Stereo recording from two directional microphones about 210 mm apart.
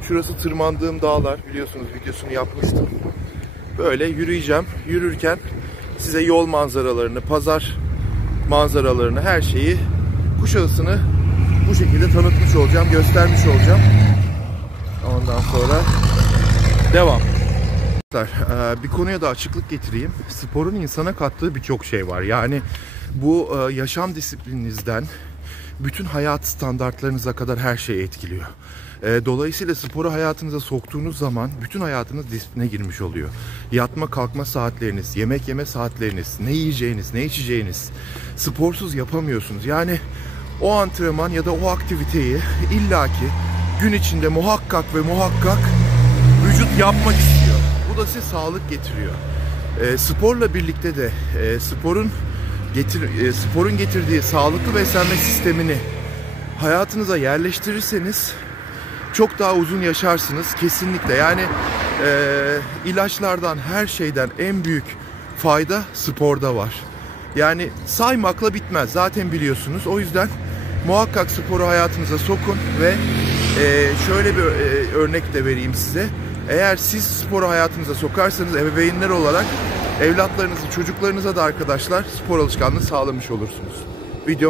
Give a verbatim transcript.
Şurası tırmandığım dağlar, biliyorsunuz videosunu yapmıştım. Böyle yürüyeceğim. Yürürken size yol manzaralarını, pazar manzaralarını, her şeyi, Kuşadası'nı bu şekilde tanıtmış olacağım, göstermiş olacağım. Ondan sonra devam. Bir konuya da açıklık getireyim. Sporun insana kattığı birçok şey var. Yani bu yaşam disiplininizden bütün hayat standartlarınıza kadar her şeyi etkiliyor. Dolayısıyla sporu hayatınıza soktuğunuz zaman bütün hayatınız disipline girmiş oluyor. Yatma kalkma saatleriniz, yemek yeme saatleriniz, ne yiyeceğiniz, ne içeceğiniz, sporsuz yapamıyorsunuz. Yani o antrenman ya da o aktiviteyi illaki gün içinde muhakkak ve muhakkak vücut yapmak istiyor. Bu da size sağlık getiriyor. E, sporla birlikte de e, sporun getir, e, sporun getirdiği sağlıklı beslenme sistemini hayatınıza yerleştirirseniz çok daha uzun yaşarsınız kesinlikle. Yani e, ilaçlardan, her şeyden en büyük fayda sporda var. Yani saymakla bitmez, zaten biliyorsunuz. O yüzden muhakkak sporu hayatınıza sokun ve e, şöyle bir e, örnek de vereyim size. Eğer siz sporu hayatınıza sokarsanız ebeveynler olarak evlatlarınızı, çocuklarınıza da arkadaşlar spor alışkanlığı sağlamış olursunuz. Videom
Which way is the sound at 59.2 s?
5° left (ahead or behind).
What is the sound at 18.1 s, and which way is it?
Speech, 5° left (ahead or behind).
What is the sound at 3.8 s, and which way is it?
A man's voice, 5° left (ahead or behind).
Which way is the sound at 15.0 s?
5° left (ahead or behind).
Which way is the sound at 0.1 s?
10° right (ahead or behind).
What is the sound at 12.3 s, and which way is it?
Speech, 50° left (ahead or behind).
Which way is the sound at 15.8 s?
5° right (ahead or behind).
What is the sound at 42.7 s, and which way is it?
Speech, 10° left (ahead or behind).